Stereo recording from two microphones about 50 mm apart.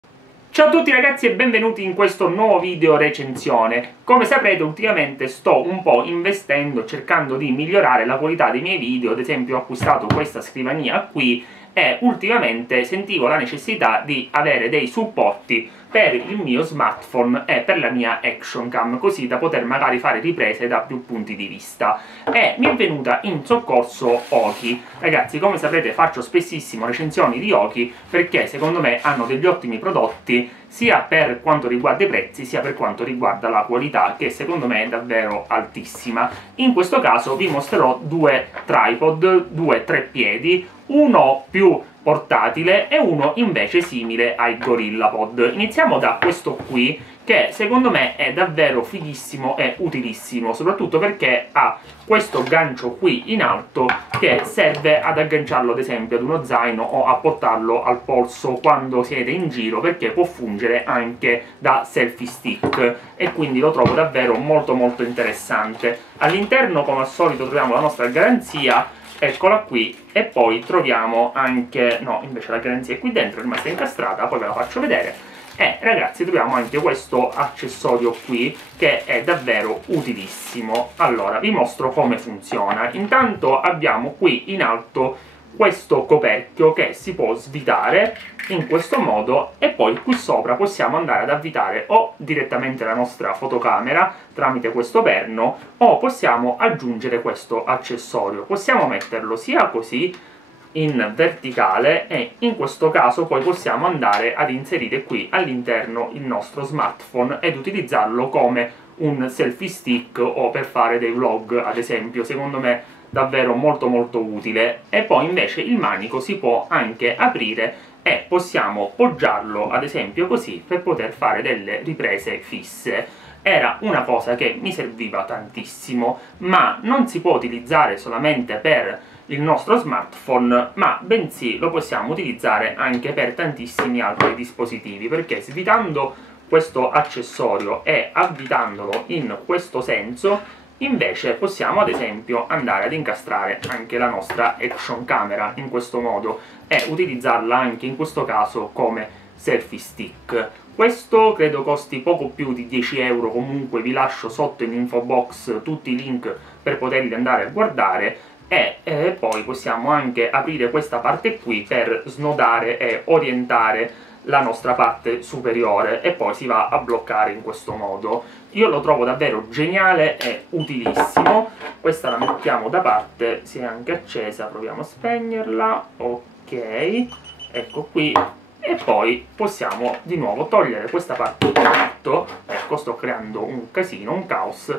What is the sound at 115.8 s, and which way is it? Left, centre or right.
Speech, centre.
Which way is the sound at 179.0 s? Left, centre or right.
Centre.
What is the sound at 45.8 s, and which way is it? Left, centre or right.
Speech, centre.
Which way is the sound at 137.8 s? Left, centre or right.
Centre.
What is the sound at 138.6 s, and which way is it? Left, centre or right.
Speech, centre.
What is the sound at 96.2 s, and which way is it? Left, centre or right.
Speech, centre.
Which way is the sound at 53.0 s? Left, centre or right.
Centre.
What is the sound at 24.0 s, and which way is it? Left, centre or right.
Speech, centre.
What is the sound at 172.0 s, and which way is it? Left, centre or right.
Speech, left.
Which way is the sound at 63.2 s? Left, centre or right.
Centre.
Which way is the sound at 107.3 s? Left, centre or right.
Centre.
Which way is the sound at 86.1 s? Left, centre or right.
Centre.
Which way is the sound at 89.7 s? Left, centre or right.
Centre.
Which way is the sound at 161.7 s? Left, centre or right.
Centre.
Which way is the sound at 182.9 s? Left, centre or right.
Centre.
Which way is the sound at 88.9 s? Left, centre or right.
Centre.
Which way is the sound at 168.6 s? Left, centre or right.
Centre.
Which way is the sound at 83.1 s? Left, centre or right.
Centre.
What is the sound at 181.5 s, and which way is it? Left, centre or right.
Speech, left.